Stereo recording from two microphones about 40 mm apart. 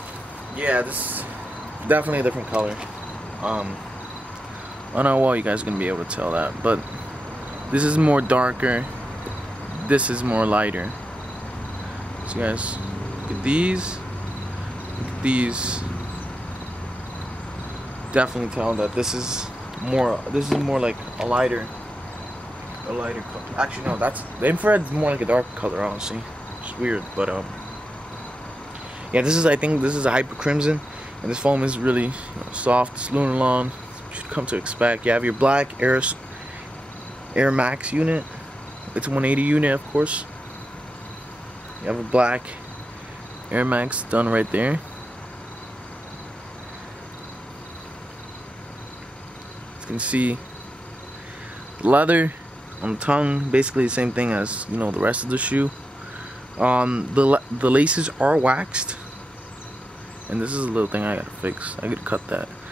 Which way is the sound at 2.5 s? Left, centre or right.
Right.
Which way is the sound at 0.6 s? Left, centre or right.
Right.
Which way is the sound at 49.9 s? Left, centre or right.
Right.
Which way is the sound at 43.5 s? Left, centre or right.
Right.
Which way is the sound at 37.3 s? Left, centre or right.
Right.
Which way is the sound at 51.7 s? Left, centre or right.
Right.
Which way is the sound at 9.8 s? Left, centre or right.
Right.